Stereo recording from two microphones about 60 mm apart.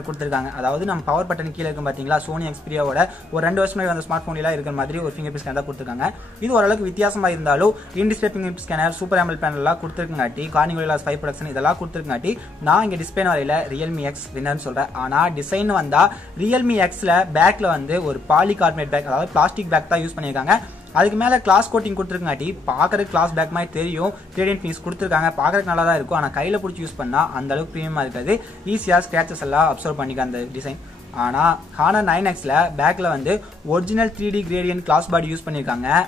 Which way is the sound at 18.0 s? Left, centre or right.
Right.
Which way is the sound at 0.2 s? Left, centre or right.
Centre.